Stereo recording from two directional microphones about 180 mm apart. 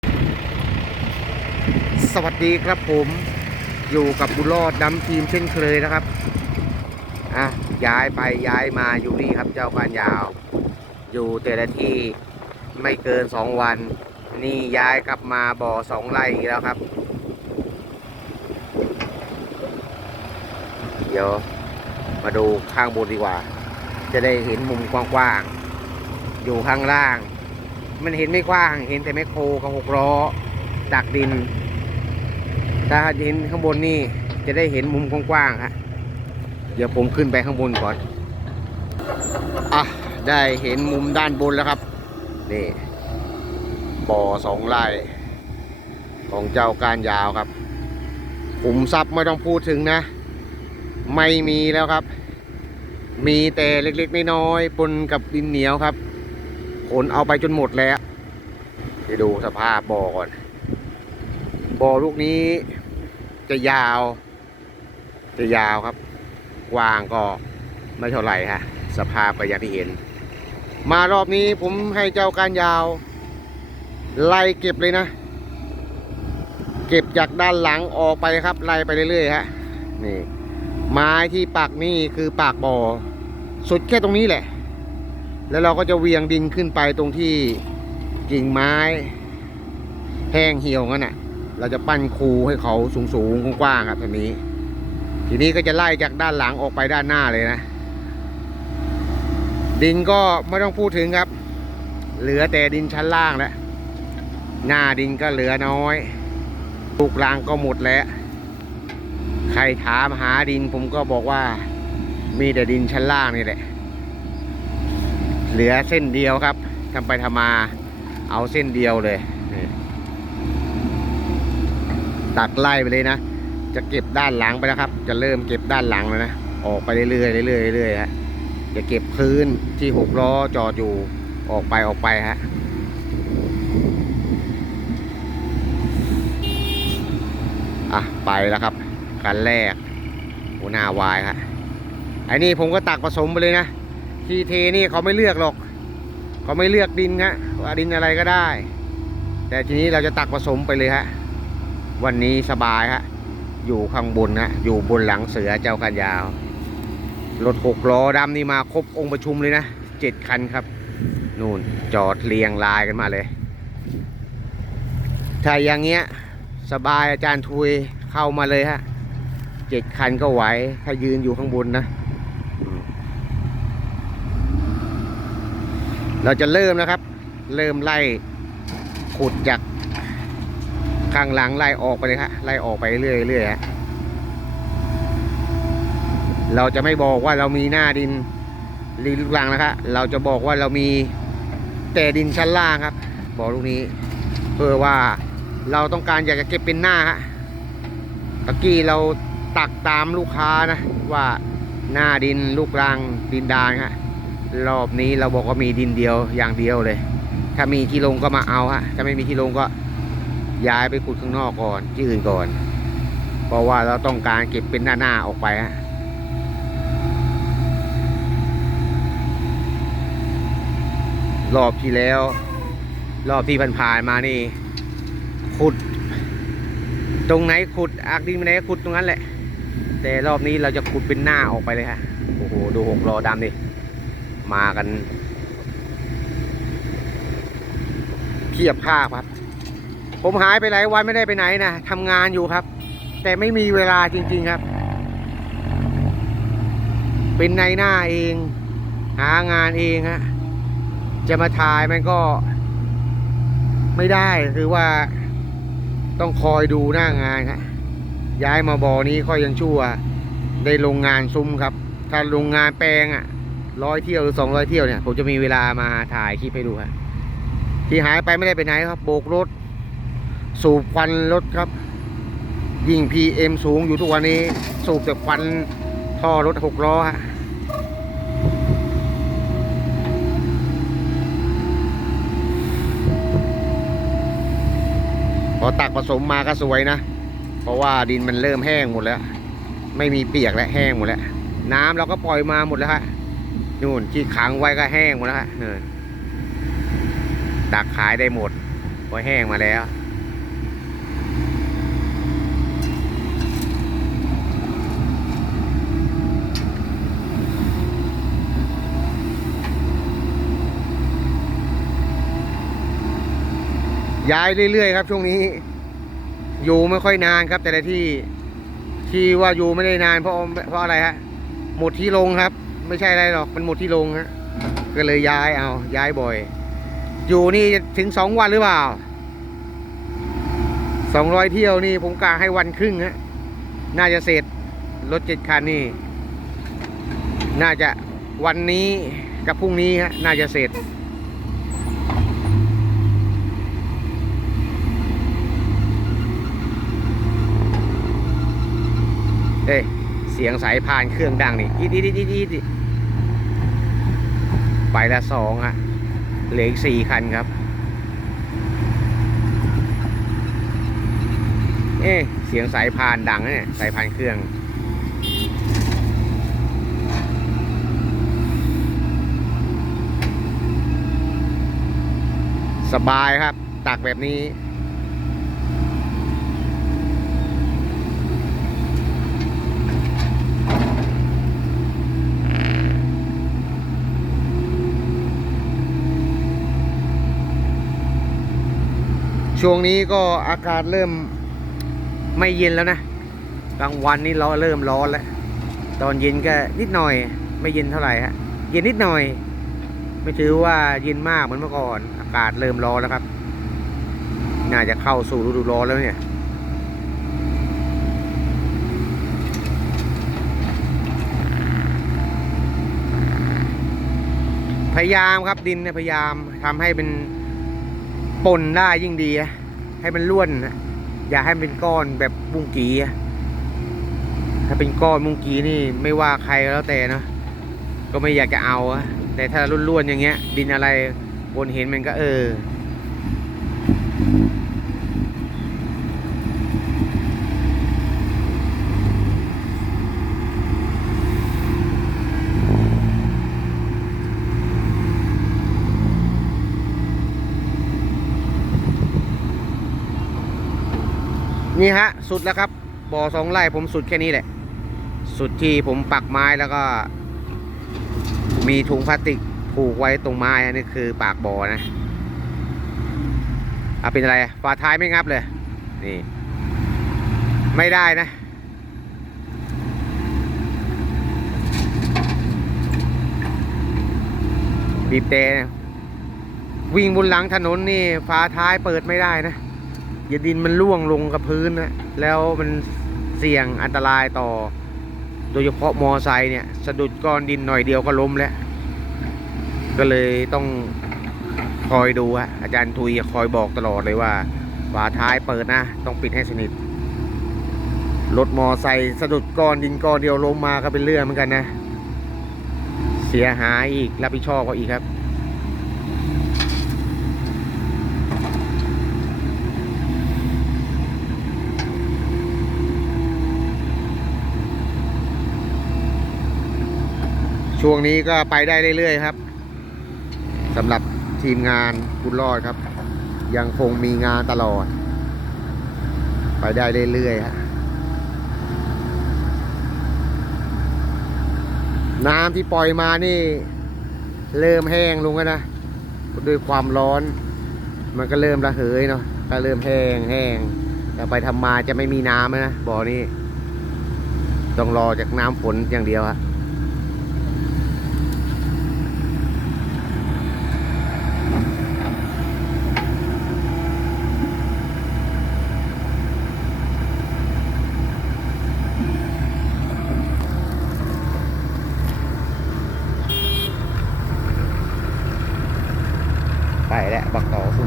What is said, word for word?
สวัสดีครับผมอยู่กับบุญรอดดำทีมเช่นเคยนะครับอ่ะย้ายไปย้ายมาอยู่นี่ครับเจ้าการยาวอยู่แต่ละที่ไม่เกินสองวันนี่ย้ายกลับมาบ่อสองไร่อีกแล้วครับเดี๋ยวมาดูข้างบนดีกว่าจะได้เห็นมุมกว้างๆอยู่ข้างล่างมันเห็นไม่กว้างเห็นแต่แมคโครกับหกล้อตักดินถ้าเห็นข้างบนนี่จะได้เห็นมุมกว้างๆฮะเดี๋ยวผมขึ้นไปข้างบนก่อนอ่ะได้เห็นมุมด้านบนแล้วครับนี่บ่อสองไร่ของเจ้าการยาวครับขุมทรัพย์ไม่ต้องพูดถึงนะไม่มีแล้วครับมีแต่เล็กๆน้อยๆปนกับดินเหนียวครับขนเอาไปจนหมดแล้วไปดูสภาพบ่อก่อนบ่อลูกนี้จะยาวจะยาวครับกว้างก็ไม่เท่าไหร่ฮะสภาพก็อย่างที่เห็นมารอบนี้ผมให้เจ้าการยาวไล่เก็บเลยนะเก็บจากด้านหลังออกไปครับไล่ไปเรื่อยๆฮะนี่ไม้ที่ปักนี่คือปากบ่อสุดแค่ตรงนี้แหละแล้วเราก็จะเวียงดินขึ้นไปตรงที่กิ่งไม้แห้งเหี่ยวงั้นน่ะเราจะปั้นคูให้เขาสูงๆกว้างๆครับทีนี้ทีนี้ก็จะไล่จากด้านหลังออกไปด้านหน้าเลยนะดินก็ไม่ต้องพูดถึงครับเหลือแต่ดินชั้นล่างแล้วหน้าดินก็เหลือน้อยลูกรางก็หมดแล้วใครถามหาดินผมก็บอกว่ามีแต่ดินชั้นล่างนี่แหละเหลือเส้นเดียวครับทำไปทำมาเอาเส้นเดียวเลยตักไล่ไปเลยนะจะเก็บด้านหลังไปแล้วครับจะเริ่มเก็บด้านหลังแล้วนะออกไปเรื่อยๆเรื่อยๆเรื่อยๆฮะจะเก็บพื้นที่หกล้อจอดอยู่ออกไปออกไปฮะอ่ะไปแล้วครับคันแรกหัวหน้าวายครับไอ้นี่ผมก็ตักผสมไปเลยนะทีเทนี่เขาไม่เลือกหรอกเขาไม่เลือกดินฮะว่าดินอะไรก็ได้แต่ทีนี้เราจะตักผสมไปเลยฮะวันนี้สบายฮะอยู่ข้างบนฮะอยู่บนหลังเสือเจ้าการยาวรถหกล้อดำนี่มาครบองค์ประชุมเลยนะเจ็ดคันครับนู่นจอดเรียงรายกันมาเลยถ้าอย่างเงี้ยสบายอาจารย์ทุยเข้ามาเลยฮะเจ็ดคันก็ไหวถ้ายืนอยู่ข้างบนนะเราจะเริ่มนะครับเริ่มไล่ขุดจากข้างหลังไล่ออกไปเลยครับไล่ออกไปเรื่อยเรื่อยฮะเราจะไม่บอกว่าเรามีหน้าดินริมลูกรังนะครับเราจะบอกว่าเรามีแต่ดินชั้นล่างครับบอกลูกนี้เพื่อว่าเราต้องการอยากจะเก็บเป็นหน้าฮะตะกี้เราตักตามลูกค้านะว่าหน้าดินลูกรังดินดานฮะรอบนี้เราบอกว่ามีดินเดียวอย่างเดียวเลยถ้ามีที่ลงก็มาเอาฮะถ้าไม่มีที่ลงก็ย้ายไปขุดข้างนอกก่อนที่อื่นก่อนเพราะว่าเราต้องการเก็บเป็นหน้าหน้าออกไปฮะรอบที่แล้วรอบที่ผ่านๆมานี่ขุดตรงไหนขุดอักดินไปไหนขุดตรงนั้นแหละแต่รอบนี้เราจะขุดเป็นหน้าออกไปเลยฮะโอ้โหดูหกล้อดำดิมากันเทียบภาพครับผมหายไปหลายวันไม่ได้ไปไหนนะทำงานอยู่ครับแต่ไม่มีเวลาจริงๆครับเป็นในหน้าเองหางานเองฮะจะมาถ่ายมันก็ไม่ได้คือว่าต้องคอยดูหน้างานครับย้ายมาบ่อนี้ค่อยยังชั่วได้ลงงานซุ้มครับถ้าลงงานแปลงอ่ะร้อยเที่ยวหรือสองร้อยเที่ยวเนี่ยผมจะมีเวลามาถ่ายคลิปให้ดูครับที่หายไปไม่ได้ไปไหนครับโบกรถสูบควันรถครับยิ่ง พี เอ็ม สูงอยู่ทุกวันนี้สูบแต่ควันท่อรถหกล้อฮะพอตักผสมมาก็สวยนะเพราะว่าดินมันเริ่มแห้งหมดแล้ว ไม่มีเปียกแล้วแห้งหมดแล้วน้ำเราก็ปล่อยมาหมดแล้วฮะนู่นที่ขังไว้ก็แห้งหมดแล้วฮะตักขายได้หมดพอแห้งมาแล้วย้ายเรื่อยๆครับช่วงนี้อยู่ไม่ค่อยนานครับแต่ละที่ที่ว่าอยู่ไม่ได้นานเพราะเพราะอะไรฮะหมดที่ลงครับไม่ใช่อะไรหรอกมันหมดที่ลงฮะก็เลยย้ายเอาย้ายบ่อยอยู่นี่ถึงสองวันหรือเปล่าสองร้อยเที่ยวนี่ผมกะให้วันครึ่งฮะน่าจะเสร็จรถเจ็ดคันนี่น่าจะวันนี้กับพรุ่งนี้ฮะน่าจะเสร็จเอ้ยเสียงสายพานเครื่องดังนี่อีดอีดอีดอีดไปละสองอะเหลืออีกสี่คันครับเอ๊ะเสียงสายพานดังเนี่ยสายพานเครื่องสบายครับตักแบบนี้ช่วงนี้ก็อากาศเริ่มไม่เย็นแล้วนะกลางวันนี้เราเริ่มร้อนแล้วตอนเย็นก็นิดหน่อยไม่เย็นเท่าไหร่ฮะเย็นนิดหน่อยไม่ถือว่าเย็นมากเหมือนเมื่อก่อนอากาศเริ่มร้อนแล้วครับน่าจะเข้าสู่ฤดูร้อนแล้วเนี่ยพยายามครับดินเนี่ยพยายามทำให้เป็นป่นได้ยิ่งดีให้มันล้วนอย่าให้เป็นก้อนแบบมุงกีถ้าเป็นก้อนมุงกีนี่ไม่ว่าใครแล้วแต่นะก็ไม่อยากจะเอาแต่ถ้าล้วนๆอย่างเงี้ยดินอะไรบนเห็นมันก็เออนี่ฮะสุดแล้วครับบ่อสองไร่ผมสุดแค่นี้แหละสุดที่ผมปักไม้แล้วก็มีถุงพลาสติกผูกไว้ตรงไม้นี่คือปากบ่อนะเอาเป็นอะไรฝาท้ายไม่งับเลยนี่ไม่ได้นะบีบแต่วิ่งบนหลังถนนนี่ฝาท้ายเปิดไม่ได้นะอย่าดินมันล่วงลงกับพื้นนะแล้วมันเสี่ยงอันตรายต่อโดยเฉพาะมอไซค์เนี่ยสะดุดก้อนดินหน่อยเดียวก็ล้มแล้วก็เลยต้องคอยดูฮะอาจารย์ทุยคอยบอกตลอดเลยว่าฝาท้ายเปิดนะต้องปิดให้สนิทรถมอไซค์สะดุดก้อนดินก้อนเดียวล้มมาก็เป็นเรื่องเหมือนกันนะเสียหายอีกรับผิดชอบก็อีกครับช่วงนี้ก็ไปได้เรื่อยๆครับสำหรับทีมงานบุญรอดครับยังคงมีงานตลอดไปได้เรื่อยๆฮะน้ำที่ปล่อยมานี่เริ่มแห้งลงแล้วนะด้วยความร้อนมันก็เริ่มระเหยเนาะก็เริ่มแห้งแห้งแต่ไปทำมาจะไม่มีน้ำนะบ่อนี้ต้องรอจากน้ำฝนอย่างเดียวฮะไปแล้วบักต่อสุด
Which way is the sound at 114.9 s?
10° left (ahead or behind).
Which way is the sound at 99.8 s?
5° left (ahead or behind).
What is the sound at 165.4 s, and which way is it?
Speech, centre (ahead or behind).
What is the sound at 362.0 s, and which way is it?
Speech, centre (ahead or behind).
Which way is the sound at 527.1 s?
5° right (ahead or behind).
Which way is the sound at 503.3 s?
5° left (ahead or behind).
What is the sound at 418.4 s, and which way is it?
Speech, 5° left (ahead or behind).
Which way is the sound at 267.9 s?
5° left (ahead or behind).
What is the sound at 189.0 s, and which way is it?
Speech, 10° left (ahead or behind).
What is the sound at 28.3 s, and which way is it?
Speech, 5° left (ahead or behind).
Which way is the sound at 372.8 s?
5° left (ahead or behind).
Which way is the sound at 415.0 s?
5° left (ahead or behind).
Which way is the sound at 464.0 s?
Centre (ahead or behind).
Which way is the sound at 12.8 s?
5° left (ahead or behind).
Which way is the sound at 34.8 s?
5° left (ahead or behind).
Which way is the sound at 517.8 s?
5° left (ahead or behind).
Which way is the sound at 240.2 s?
10° left (ahead or behind).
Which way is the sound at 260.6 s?
5° left (ahead or behind).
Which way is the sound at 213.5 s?
Centre (ahead or behind).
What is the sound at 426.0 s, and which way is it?
Speech, 5° left (ahead or behind).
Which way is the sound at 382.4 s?
45° right (ahead or behind).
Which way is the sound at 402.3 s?
10° left (ahead or behind).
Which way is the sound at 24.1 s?
10° left (ahead or behind).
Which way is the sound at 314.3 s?
5° left (ahead or behind).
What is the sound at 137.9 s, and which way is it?
Speech, 5° left (ahead or behind).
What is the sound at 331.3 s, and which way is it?
Speech, 10° left (ahead or behind).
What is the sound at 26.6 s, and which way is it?
Speech, 5° left (ahead or behind).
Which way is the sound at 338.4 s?
5° left (ahead or behind).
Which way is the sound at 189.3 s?
10° left (ahead or behind).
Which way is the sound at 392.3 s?
5° left (ahead or behind).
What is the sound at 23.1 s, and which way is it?
Speech, 15° left (ahead or behind).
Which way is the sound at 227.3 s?
5° left (ahead or behind).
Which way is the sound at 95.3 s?
Centre (ahead or behind).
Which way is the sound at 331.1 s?
5° left (ahead or behind).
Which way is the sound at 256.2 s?
Centre (ahead or behind).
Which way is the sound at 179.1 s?
10° right (ahead or behind).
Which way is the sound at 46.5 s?
Centre (ahead or behind).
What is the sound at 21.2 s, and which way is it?
Speech, centre (ahead or behind).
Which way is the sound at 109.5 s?
5° left (ahead or behind).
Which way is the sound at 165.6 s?
5° left (ahead or behind).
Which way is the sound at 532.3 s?
15° right (ahead or behind).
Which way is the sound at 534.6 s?
10° right (ahead or behind).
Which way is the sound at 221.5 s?
5° left (ahead or behind).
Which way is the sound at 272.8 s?
5° left (ahead or behind).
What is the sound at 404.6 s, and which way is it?
Speech, 10° left (ahead or behind).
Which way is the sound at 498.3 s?
10° left (ahead or behind).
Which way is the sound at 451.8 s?
5° left (ahead or behind).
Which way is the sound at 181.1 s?
5° right (ahead or behind).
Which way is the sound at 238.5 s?
10° left (ahead or behind).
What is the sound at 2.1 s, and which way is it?
Speech, 5° left (ahead or behind).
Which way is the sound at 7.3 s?
5° left (ahead or behind).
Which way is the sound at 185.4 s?
15° left (ahead or behind).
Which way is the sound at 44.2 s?
5° right (ahead or behind).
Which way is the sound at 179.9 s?
Centre (ahead or behind).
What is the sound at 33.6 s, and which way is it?
Speech, 20° left (ahead or behind).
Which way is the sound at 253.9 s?
10° left (ahead or behind).